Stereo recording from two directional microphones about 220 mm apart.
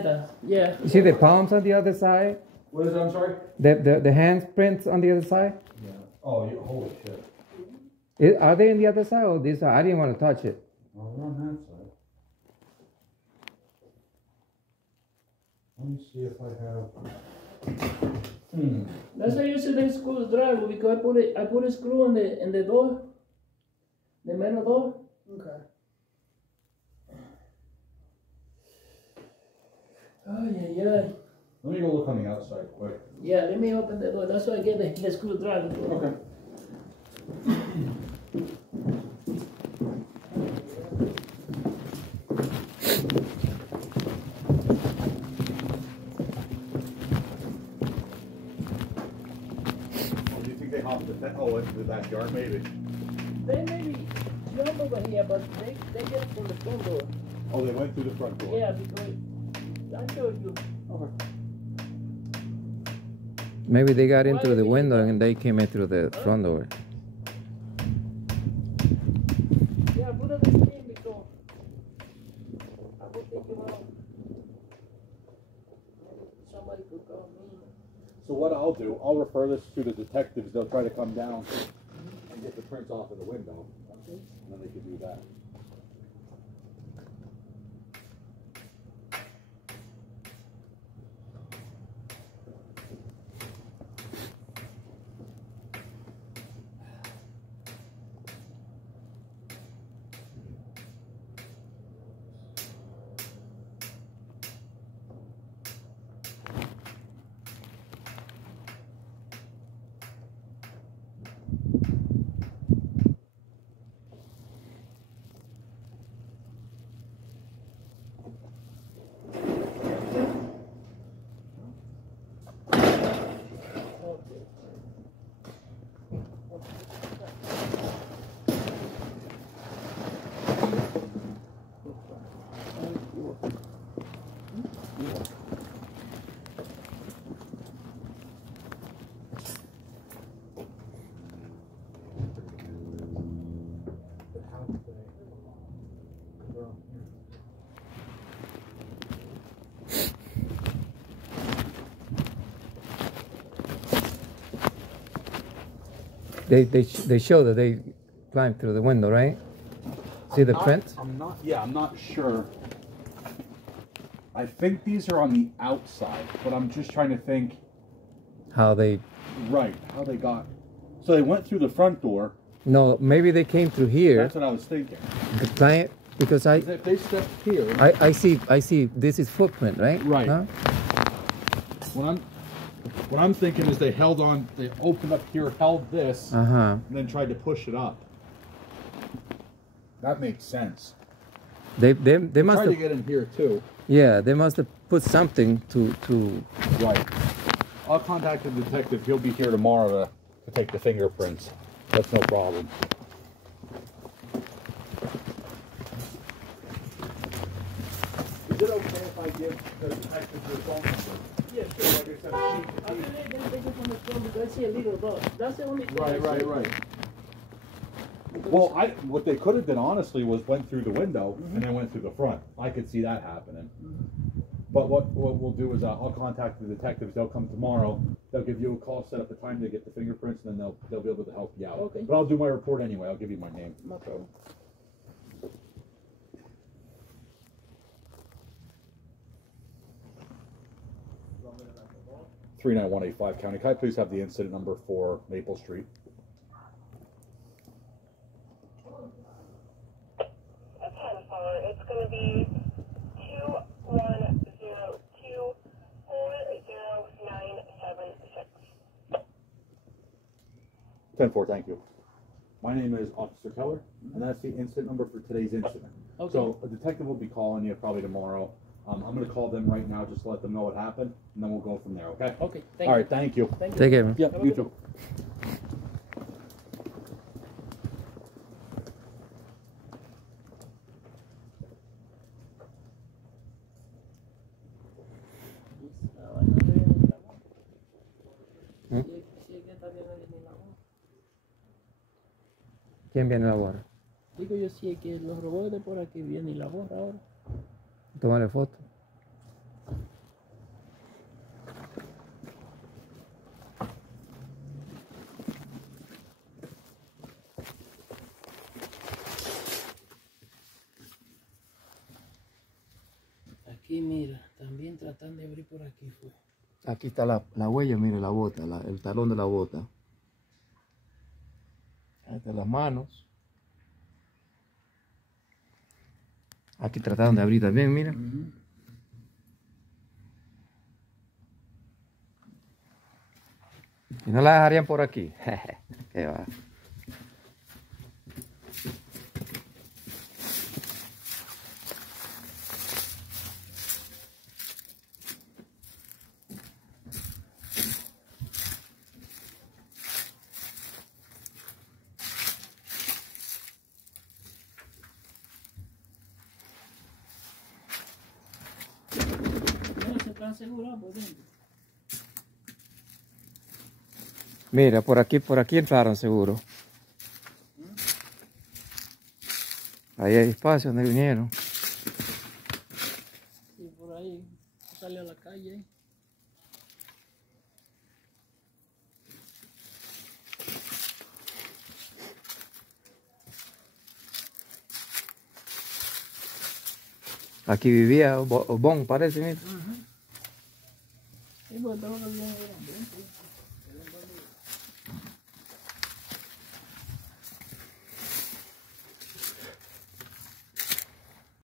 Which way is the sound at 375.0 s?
5° right (ahead or behind).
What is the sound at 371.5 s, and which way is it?
Crumpling, 50° left (ahead or behind).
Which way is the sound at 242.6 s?
40° right (ahead or behind).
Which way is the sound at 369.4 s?
50° left (ahead or behind).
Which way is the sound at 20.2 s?
35° right (ahead or behind).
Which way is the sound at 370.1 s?
10° right (ahead or behind).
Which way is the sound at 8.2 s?
40° right (ahead or behind).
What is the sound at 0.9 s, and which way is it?
Speech, 40° right (ahead or behind).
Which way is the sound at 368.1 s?
50° left (ahead or behind).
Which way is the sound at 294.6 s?
25° right (ahead or behind).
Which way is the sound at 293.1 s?
50° right (ahead or behind).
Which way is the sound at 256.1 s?
30° right (ahead or behind).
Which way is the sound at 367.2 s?
50° left (ahead or behind).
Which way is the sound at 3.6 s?
40° right (ahead or behind).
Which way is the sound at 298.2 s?
55° right (ahead or behind).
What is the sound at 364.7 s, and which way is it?
Speech, 10° right (ahead or behind).